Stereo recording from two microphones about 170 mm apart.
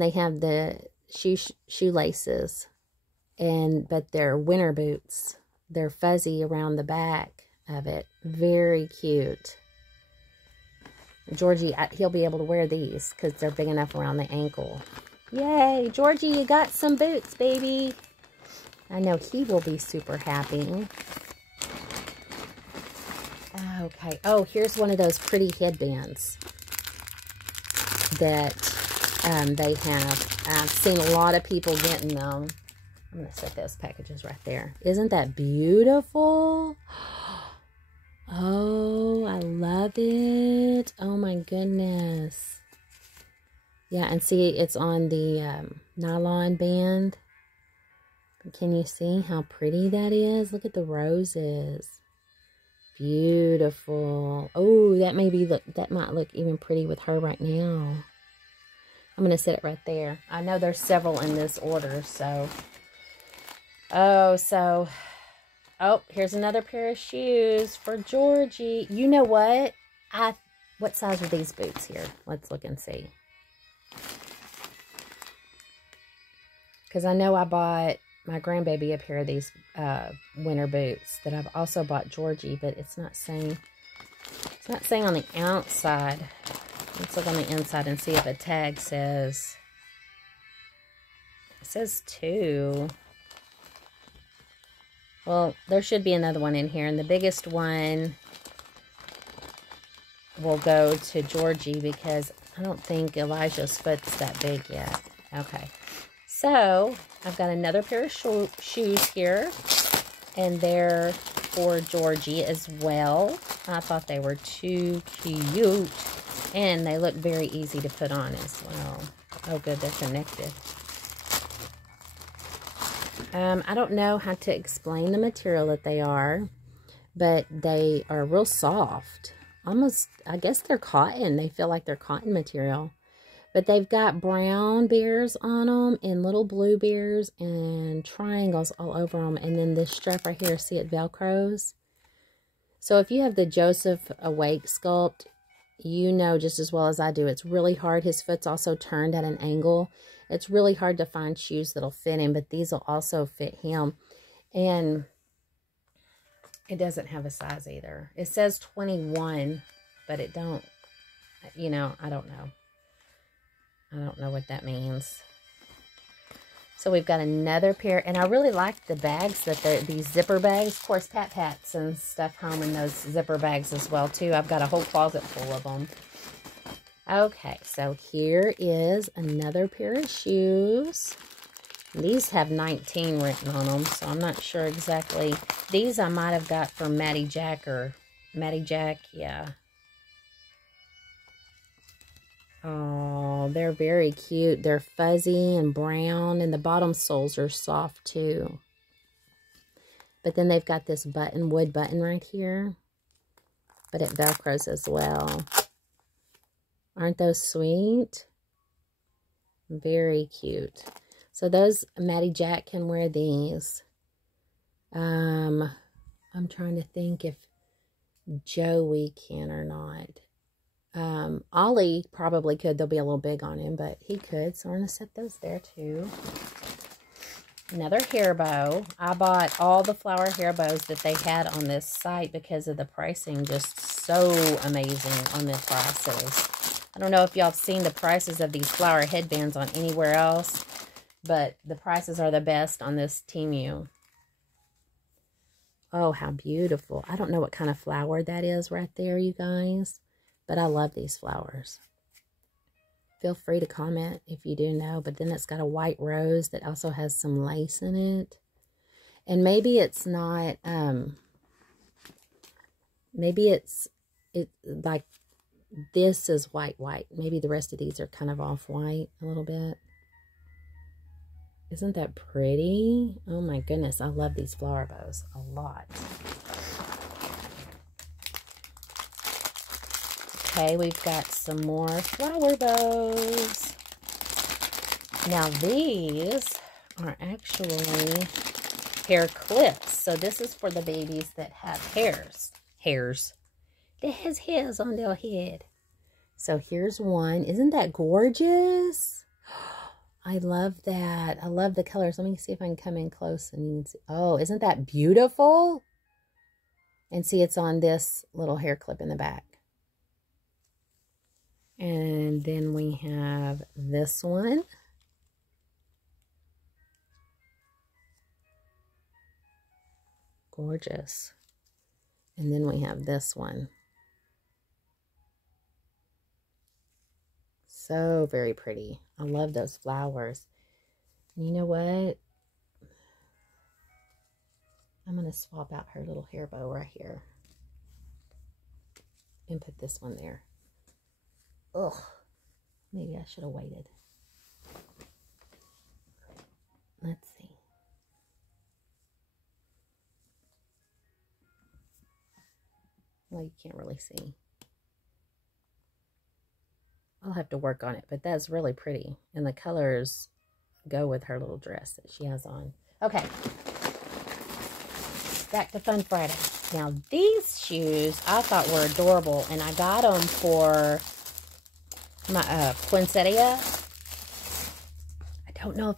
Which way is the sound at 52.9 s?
25° right (ahead or behind).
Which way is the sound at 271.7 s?
30° right (ahead or behind).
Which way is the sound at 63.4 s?
5° right (ahead or behind).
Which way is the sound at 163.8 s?
Centre (ahead or behind).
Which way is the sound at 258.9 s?
25° right (ahead or behind).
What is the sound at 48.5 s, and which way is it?
Speech, 20° right (ahead or behind).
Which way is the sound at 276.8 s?
25° left (ahead or behind).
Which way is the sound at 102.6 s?
5° right (ahead or behind).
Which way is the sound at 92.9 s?
40° left (ahead or behind).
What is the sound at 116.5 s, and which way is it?
Speech, 5° right (ahead or behind).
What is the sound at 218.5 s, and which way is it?
Speech, 30° right (ahead or behind).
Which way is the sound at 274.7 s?
15° right (ahead or behind).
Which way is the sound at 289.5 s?
25° left (ahead or behind).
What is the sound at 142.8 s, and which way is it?
Speech, 25° right (ahead or behind).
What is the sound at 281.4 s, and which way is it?
Speech, 20° left (ahead or behind).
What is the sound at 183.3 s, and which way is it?
Speech, 35° left (ahead or behind).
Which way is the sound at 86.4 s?
30° left (ahead or behind).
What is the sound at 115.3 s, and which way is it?
Speech, 35° left (ahead or behind).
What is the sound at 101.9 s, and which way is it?
Speech, 20° left (ahead or behind).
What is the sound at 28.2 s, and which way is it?
Speech, 20° right (ahead or behind).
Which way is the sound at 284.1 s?
30° left (ahead or behind).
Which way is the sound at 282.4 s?
20° left (ahead or behind).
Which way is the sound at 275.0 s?
Centre (ahead or behind).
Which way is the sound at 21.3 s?
10° left (ahead or behind).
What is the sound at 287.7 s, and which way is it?
Crumpling, 25° left (ahead or behind).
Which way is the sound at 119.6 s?
10° left (ahead or behind).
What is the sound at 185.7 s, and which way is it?
Speech, centre (ahead or behind).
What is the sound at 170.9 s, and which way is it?
Speech, 5° left (ahead or behind).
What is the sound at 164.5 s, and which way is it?
Music, centre (ahead or behind).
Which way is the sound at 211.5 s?
25° right (ahead or behind).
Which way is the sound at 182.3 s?
15° right (ahead or behind).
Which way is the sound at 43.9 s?
25° right (ahead or behind).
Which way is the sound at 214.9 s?
25° right (ahead or behind).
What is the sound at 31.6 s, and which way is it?
Speech, centre (ahead or behind).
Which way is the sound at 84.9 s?
10° right (ahead or behind).